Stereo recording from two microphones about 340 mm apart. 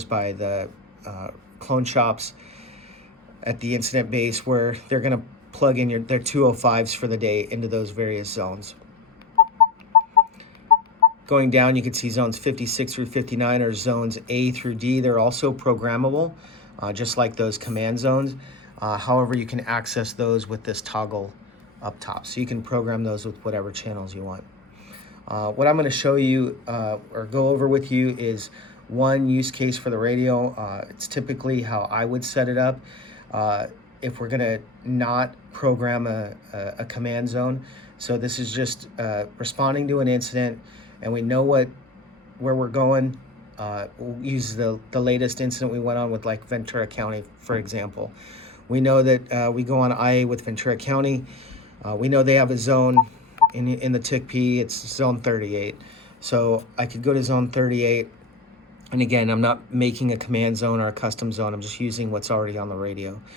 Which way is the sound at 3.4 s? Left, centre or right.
Centre.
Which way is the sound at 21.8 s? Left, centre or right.
Centre.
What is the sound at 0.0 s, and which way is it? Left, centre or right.
Speech, centre.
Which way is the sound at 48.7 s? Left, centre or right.
Centre.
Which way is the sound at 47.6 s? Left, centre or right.
Right.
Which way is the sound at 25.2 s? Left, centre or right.
Centre.